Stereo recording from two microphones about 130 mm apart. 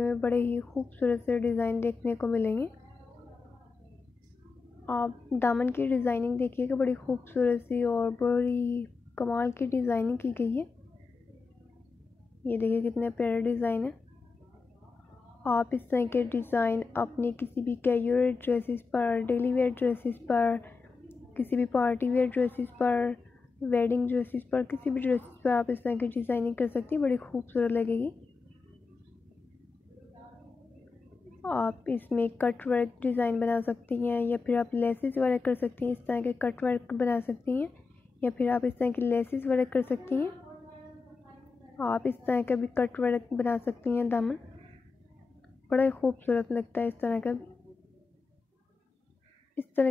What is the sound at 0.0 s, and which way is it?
A woman's voice, 15° left (ahead or behind).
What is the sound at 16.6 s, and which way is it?
A woman's voice, 15° left (ahead or behind).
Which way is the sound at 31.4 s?
15° left (ahead or behind).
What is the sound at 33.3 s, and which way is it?
Speech, 15° left (ahead or behind).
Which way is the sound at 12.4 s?
15° left (ahead or behind).